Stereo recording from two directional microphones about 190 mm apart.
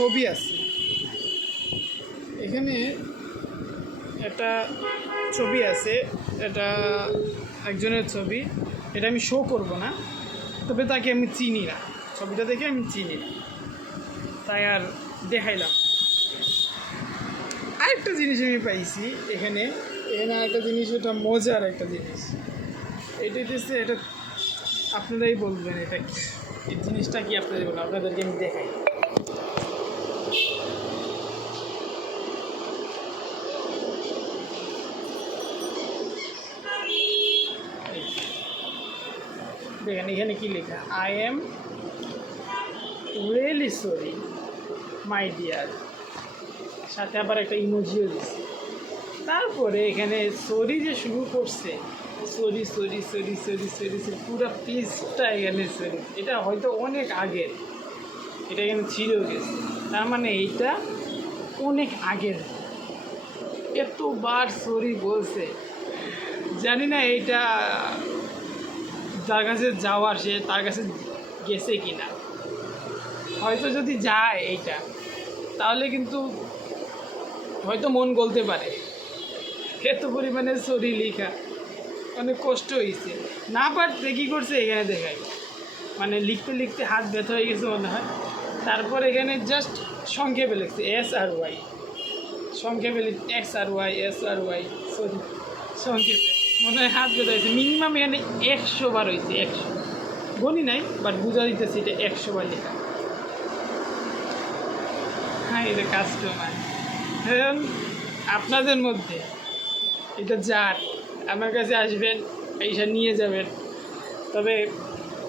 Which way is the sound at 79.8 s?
5° left (ahead or behind).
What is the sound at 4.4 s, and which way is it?
Speech, 10° left (ahead or behind).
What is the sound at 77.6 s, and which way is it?
A man's voice, 5° left (ahead or behind).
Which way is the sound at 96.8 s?
5° left (ahead or behind).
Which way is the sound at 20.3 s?
25° left (ahead or behind).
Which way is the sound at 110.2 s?
Centre (ahead or behind).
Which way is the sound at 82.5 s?
Centre (ahead or behind).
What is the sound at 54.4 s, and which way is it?
Speech, 5° left (ahead or behind).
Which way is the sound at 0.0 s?
Centre (ahead or behind).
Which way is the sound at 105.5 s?
5° left (ahead or behind).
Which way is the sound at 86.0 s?
10° left (ahead or behind).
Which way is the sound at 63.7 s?
5° left (ahead or behind).